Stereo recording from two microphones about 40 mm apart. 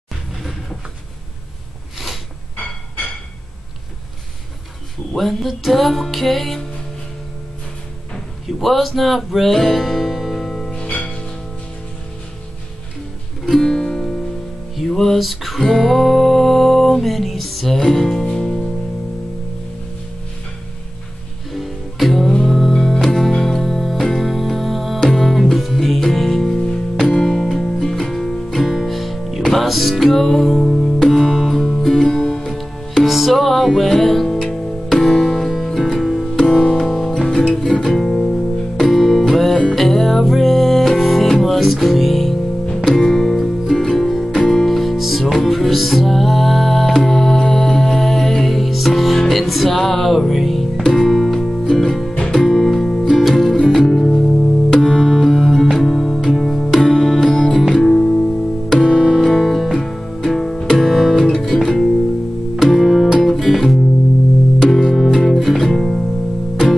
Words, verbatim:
When the devil came, he was not ready. He was chrome and he said, "Come with me. You must go." So I went. Where everything was clean, so precise and towering.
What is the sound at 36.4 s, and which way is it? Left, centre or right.
Music, centre.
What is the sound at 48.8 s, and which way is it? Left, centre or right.
Music, centre.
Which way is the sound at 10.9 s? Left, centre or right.
Left.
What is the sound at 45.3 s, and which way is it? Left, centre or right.
Music, centre.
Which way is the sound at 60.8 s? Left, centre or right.
Centre.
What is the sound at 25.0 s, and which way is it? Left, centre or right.
Music, centre.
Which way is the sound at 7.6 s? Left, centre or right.
Left.